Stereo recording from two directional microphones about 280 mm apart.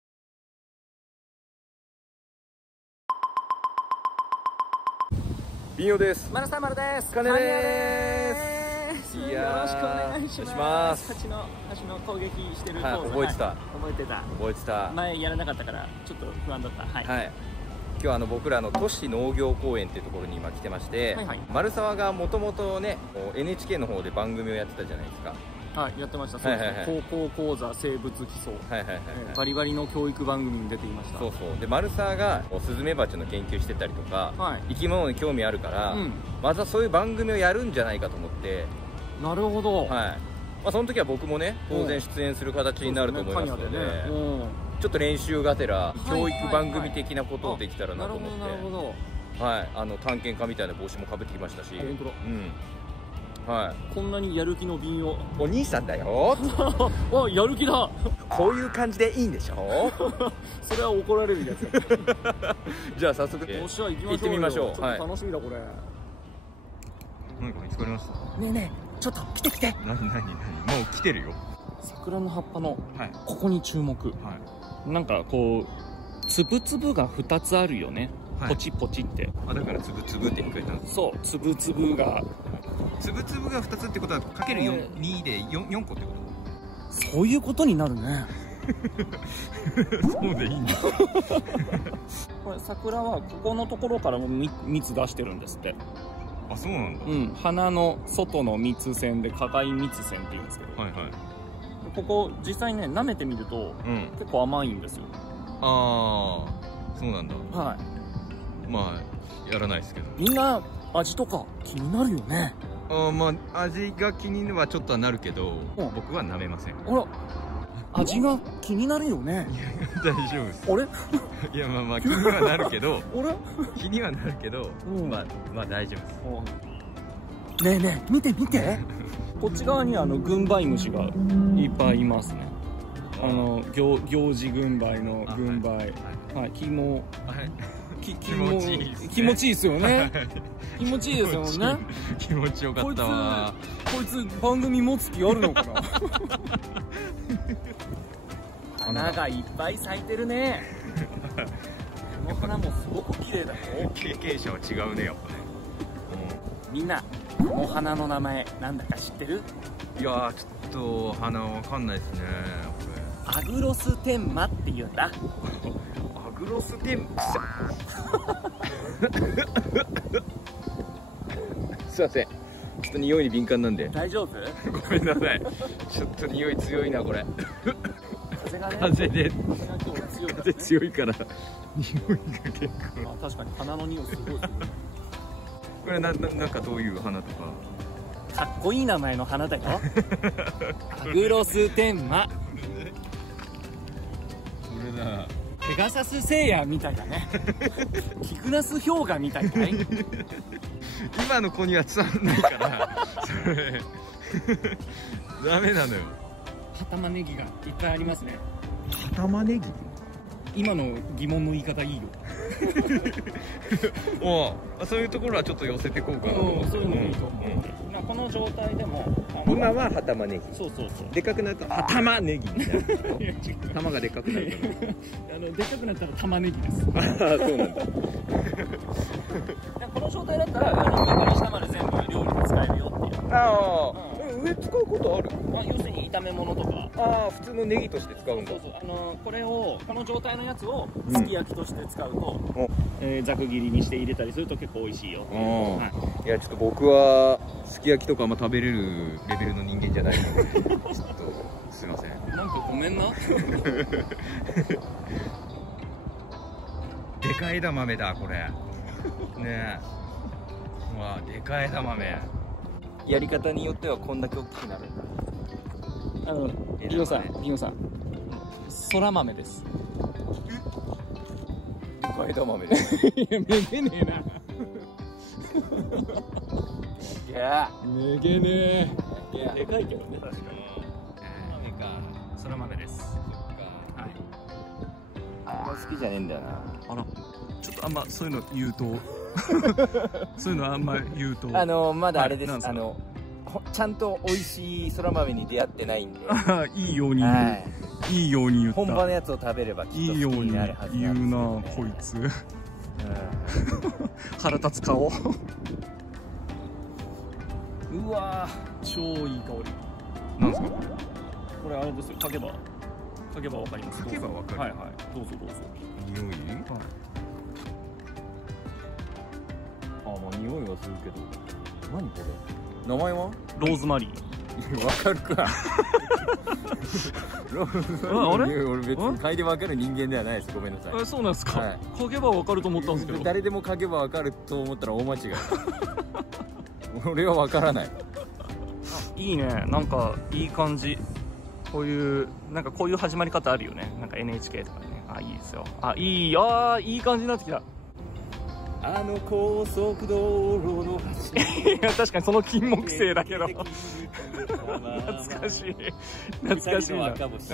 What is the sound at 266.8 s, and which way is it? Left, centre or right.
Speech, centre.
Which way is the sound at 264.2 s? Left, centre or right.
Centre.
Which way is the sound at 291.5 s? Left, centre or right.
Centre.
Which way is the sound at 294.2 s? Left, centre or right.
Centre.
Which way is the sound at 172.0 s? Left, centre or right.
Centre.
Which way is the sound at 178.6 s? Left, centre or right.
Centre.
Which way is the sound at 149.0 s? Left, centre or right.
Centre.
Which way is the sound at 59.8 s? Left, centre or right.
Centre.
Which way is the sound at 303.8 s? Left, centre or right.
Centre.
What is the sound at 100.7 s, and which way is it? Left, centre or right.
Speech, centre.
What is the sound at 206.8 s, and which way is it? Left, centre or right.
Speech, right.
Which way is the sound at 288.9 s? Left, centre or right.
Centre.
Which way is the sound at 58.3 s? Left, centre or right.
Centre.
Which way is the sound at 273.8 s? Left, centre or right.
Centre.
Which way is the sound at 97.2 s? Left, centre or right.
Right.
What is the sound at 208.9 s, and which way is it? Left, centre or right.
Speech, centre.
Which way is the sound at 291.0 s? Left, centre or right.
Right.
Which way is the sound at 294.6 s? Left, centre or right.
Centre.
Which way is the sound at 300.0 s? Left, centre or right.
Right.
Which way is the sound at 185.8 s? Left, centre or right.
Centre.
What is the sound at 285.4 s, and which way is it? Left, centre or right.
Music, centre.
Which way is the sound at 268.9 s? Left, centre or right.
Centre.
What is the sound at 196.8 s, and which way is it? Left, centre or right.
Speech, centre.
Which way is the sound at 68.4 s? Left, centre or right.
Centre.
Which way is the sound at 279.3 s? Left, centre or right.
Centre.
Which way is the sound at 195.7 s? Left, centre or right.
Right.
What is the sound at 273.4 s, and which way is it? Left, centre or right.
Speech, centre.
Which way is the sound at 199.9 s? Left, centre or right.
Centre.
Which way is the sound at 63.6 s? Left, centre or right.
Centre.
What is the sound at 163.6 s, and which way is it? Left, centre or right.
Speech, centre.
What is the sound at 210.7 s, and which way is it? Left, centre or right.
Speech, right.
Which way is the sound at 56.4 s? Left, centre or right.
Centre.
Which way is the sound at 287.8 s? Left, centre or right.
Centre.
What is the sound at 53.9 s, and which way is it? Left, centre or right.
Speech, centre.